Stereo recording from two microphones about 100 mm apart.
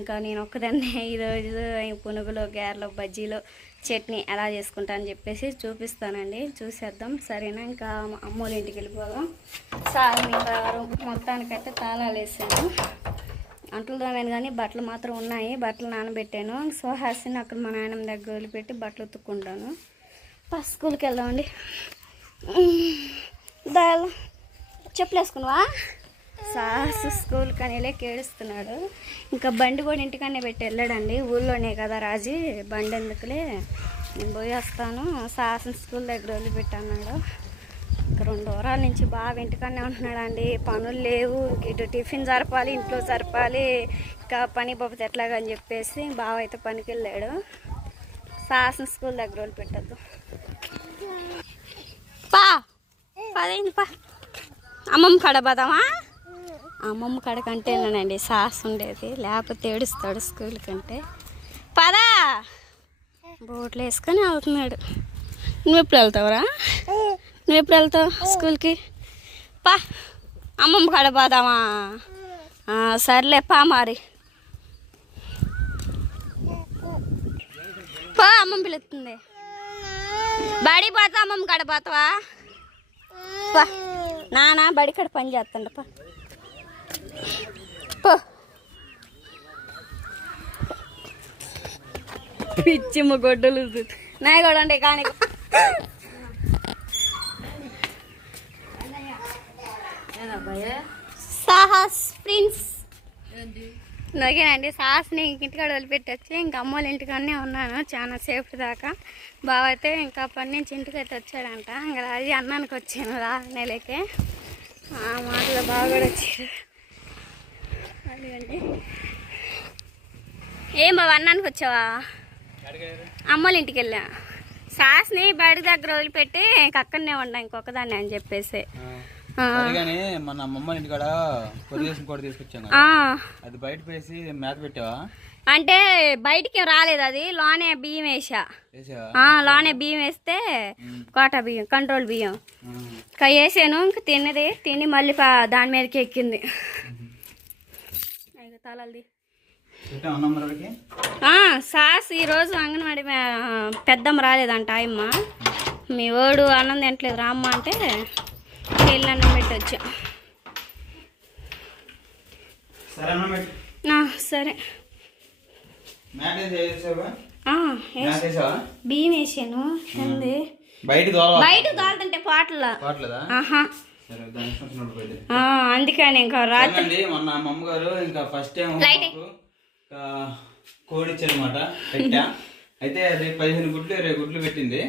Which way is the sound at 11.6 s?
40° right (ahead or behind).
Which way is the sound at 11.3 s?
15° right (ahead or behind).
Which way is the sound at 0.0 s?
Centre (ahead or behind).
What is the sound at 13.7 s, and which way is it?
A woman's voice, centre (ahead or behind).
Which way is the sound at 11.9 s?
60° right (ahead or behind).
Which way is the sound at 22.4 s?
5° left (ahead or behind).